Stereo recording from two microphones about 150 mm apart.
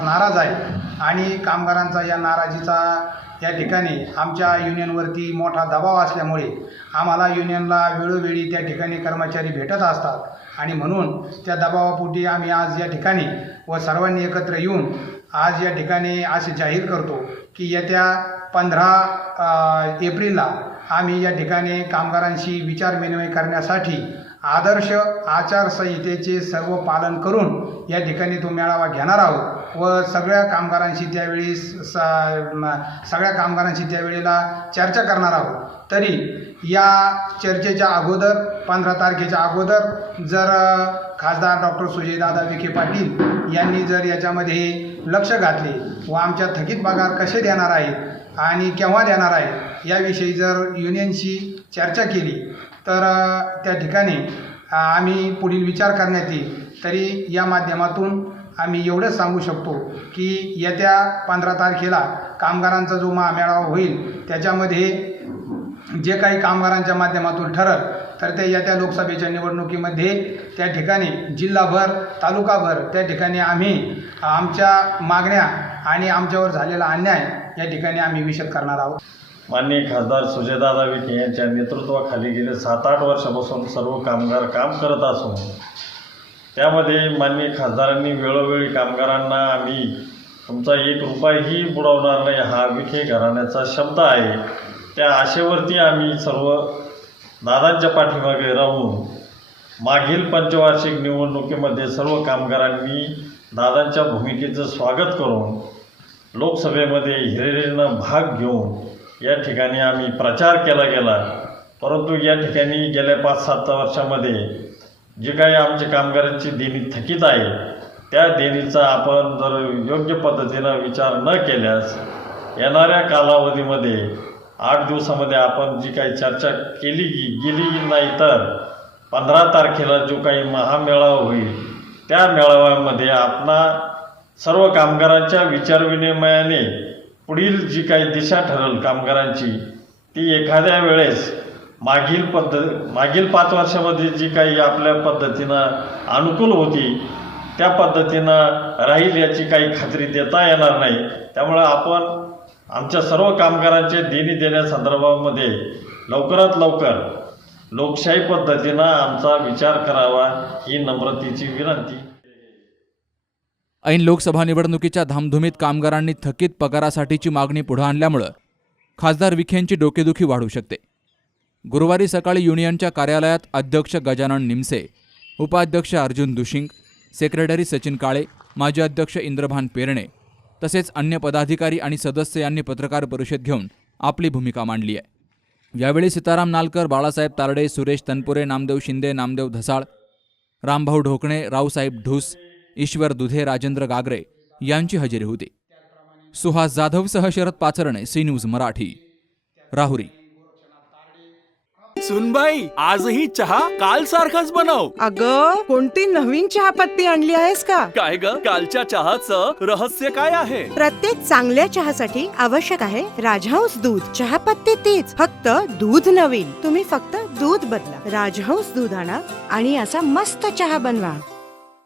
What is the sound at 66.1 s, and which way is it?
Speech, 20° right (ahead or behind).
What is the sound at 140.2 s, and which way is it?
A man's voice, 30° right (ahead or behind).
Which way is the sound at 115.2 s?
25° right (ahead or behind).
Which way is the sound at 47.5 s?
15° right (ahead or behind).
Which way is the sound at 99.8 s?
25° right (ahead or behind).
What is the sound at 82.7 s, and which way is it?
A man's voice, 30° right (ahead or behind).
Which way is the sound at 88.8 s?
30° right (ahead or behind).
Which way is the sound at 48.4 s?
25° right (ahead or behind).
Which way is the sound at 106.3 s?
30° right (ahead or behind).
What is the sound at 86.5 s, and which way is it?
A man's voice, 30° right (ahead or behind).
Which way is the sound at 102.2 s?
30° right (ahead or behind).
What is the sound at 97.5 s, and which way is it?
A man's voice, 30° right (ahead or behind).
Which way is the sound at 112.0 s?
30° right (ahead or behind).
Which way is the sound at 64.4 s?
25° right (ahead or behind).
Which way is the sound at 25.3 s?
25° right (ahead or behind).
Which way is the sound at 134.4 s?
30° right (ahead or behind).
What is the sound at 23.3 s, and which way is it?
A man's voice, 25° right (ahead or behind).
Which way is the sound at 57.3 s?
20° right (ahead or behind).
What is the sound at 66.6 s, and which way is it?
A man's voice, 30° right (ahead or behind).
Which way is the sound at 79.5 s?
30° right (ahead or behind).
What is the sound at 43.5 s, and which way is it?
A man's voice, 25° right (ahead or behind).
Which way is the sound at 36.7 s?
25° right (ahead or behind).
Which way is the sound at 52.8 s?
20° right (ahead or behind).